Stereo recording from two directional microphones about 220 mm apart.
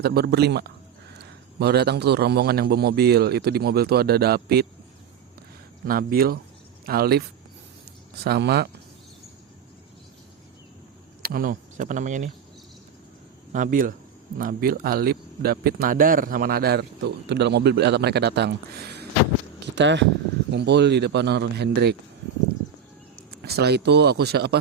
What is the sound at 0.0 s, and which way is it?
A man's voice, 45° right (ahead or behind).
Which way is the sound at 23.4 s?
45° right (ahead or behind).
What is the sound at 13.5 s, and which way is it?
Speech, 35° right (ahead or behind).